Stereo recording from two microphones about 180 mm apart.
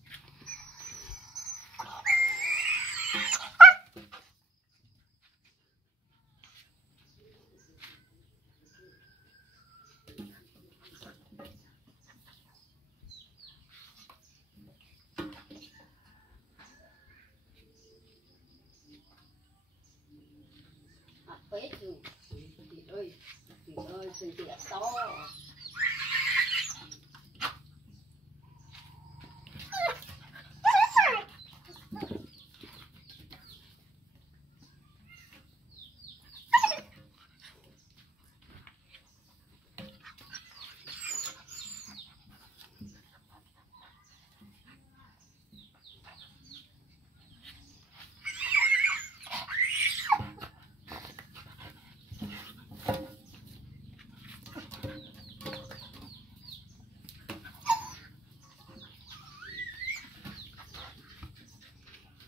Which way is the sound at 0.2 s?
5° left (ahead or behind).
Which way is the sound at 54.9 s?
5° left (ahead or behind).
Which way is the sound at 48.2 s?
5° right (ahead or behind).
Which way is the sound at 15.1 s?
Centre (ahead or behind).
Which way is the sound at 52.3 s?
10° right (ahead or behind).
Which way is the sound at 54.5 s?
15° right (ahead or behind).